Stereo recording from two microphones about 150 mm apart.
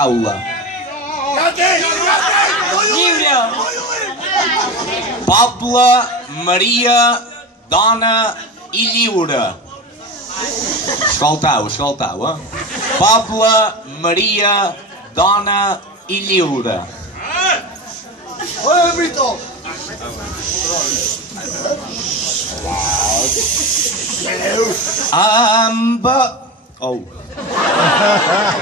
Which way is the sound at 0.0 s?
30° left (ahead or behind).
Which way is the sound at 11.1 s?
30° left (ahead or behind).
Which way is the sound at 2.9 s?
25° left (ahead or behind).